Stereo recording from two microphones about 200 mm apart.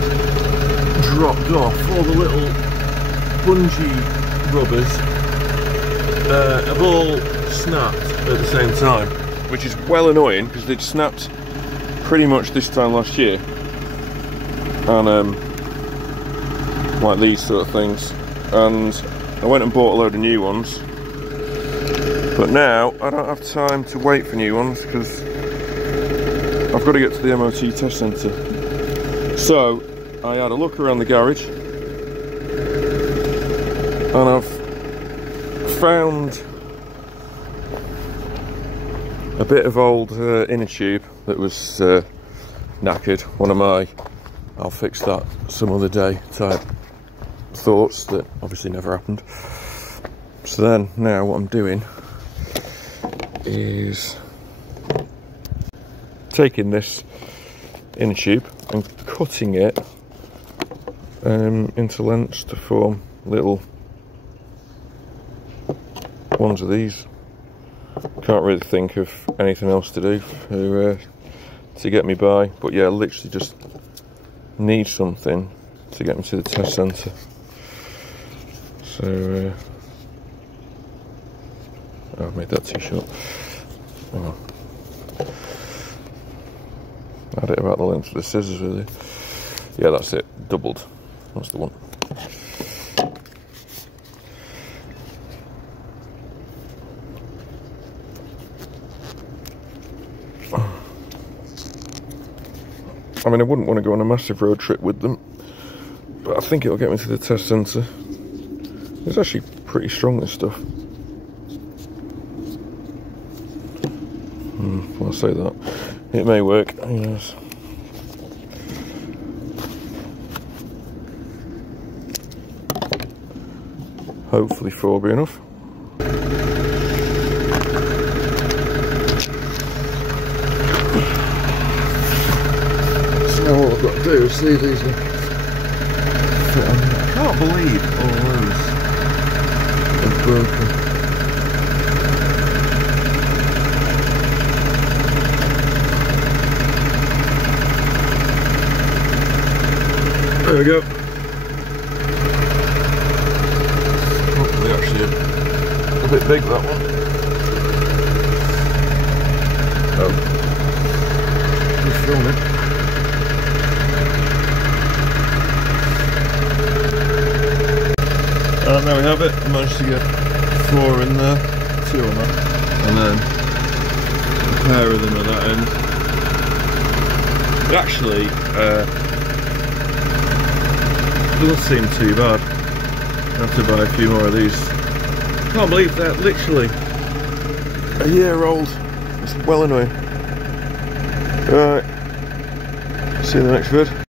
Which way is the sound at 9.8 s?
Centre (ahead or behind).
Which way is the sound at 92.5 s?
5° right (ahead or behind).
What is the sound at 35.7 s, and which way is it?
Speech, 20° right (ahead or behind).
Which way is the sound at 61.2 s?
5° right (ahead or behind).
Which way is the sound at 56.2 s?
10° right (ahead or behind).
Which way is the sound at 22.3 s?
10° left (ahead or behind).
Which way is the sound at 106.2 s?
5° right (ahead or behind).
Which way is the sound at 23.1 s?
Centre (ahead or behind).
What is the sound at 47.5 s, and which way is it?
Speech, 15° right (ahead or behind).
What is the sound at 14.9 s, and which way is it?
Speech, 25° right (ahead or behind).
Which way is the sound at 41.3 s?
20° right (ahead or behind).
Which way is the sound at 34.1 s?
25° right (ahead or behind).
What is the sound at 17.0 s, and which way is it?
Speech, 20° right (ahead or behind).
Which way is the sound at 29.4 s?
30° right (ahead or behind).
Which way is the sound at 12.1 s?
15° right (ahead or behind).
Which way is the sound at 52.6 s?
20° right (ahead or behind).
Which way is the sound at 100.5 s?
5° right (ahead or behind).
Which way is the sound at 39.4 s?
15° right (ahead or behind).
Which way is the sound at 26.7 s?
20° right (ahead or behind).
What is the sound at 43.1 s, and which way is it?
Speech, 20° right (ahead or behind).